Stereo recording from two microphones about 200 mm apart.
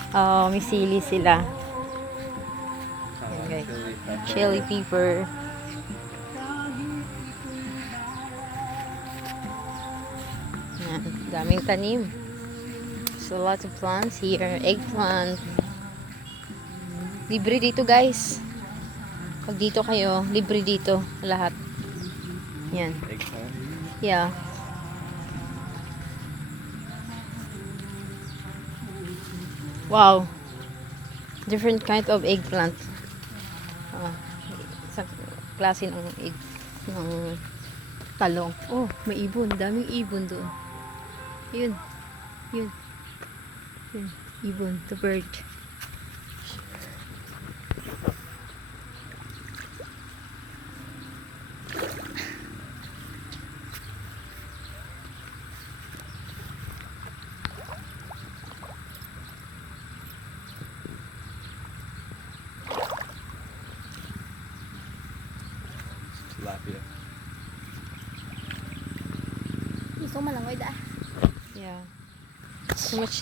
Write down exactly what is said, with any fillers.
Oh, may sili sila. Okay. Chili pepper. Yan, daming tanim. So, lots of plants here. Eggplant. Libre dito, guys. Pag dito kayo, libre dito. Lahat. Yan. Yeah. Wow. Different kind of eggplant. Uh, isang klase ng egg, ng talong. Oh, may ibon. Daming ibon doon. Yun. Yun. Yun. Ibon. The bird. Tilapia. Gusto mo malangoy da? Yeah. So much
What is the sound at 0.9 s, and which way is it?
Speech, centre (ahead or behind).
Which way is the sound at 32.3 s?
30° right (ahead or behind).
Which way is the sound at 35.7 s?
20° right (ahead or behind).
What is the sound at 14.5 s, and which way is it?
A woman's voice, 15° right (ahead or behind).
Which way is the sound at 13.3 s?
35° right (ahead or behind).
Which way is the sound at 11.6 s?
35° right (ahead or behind).